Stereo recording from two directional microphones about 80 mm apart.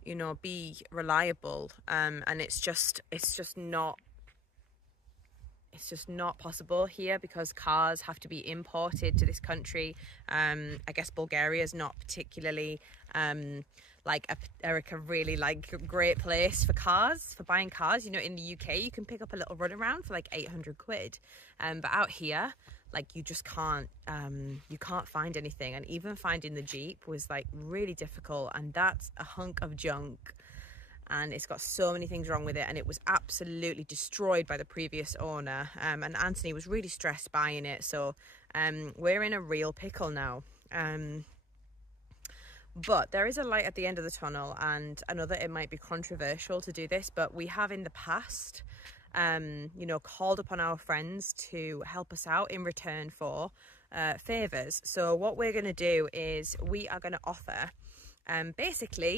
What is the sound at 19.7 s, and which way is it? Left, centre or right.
Speech, centre.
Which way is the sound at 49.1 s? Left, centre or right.
Right.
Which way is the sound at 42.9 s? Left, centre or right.
Right.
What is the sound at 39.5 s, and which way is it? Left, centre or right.
Speech, right.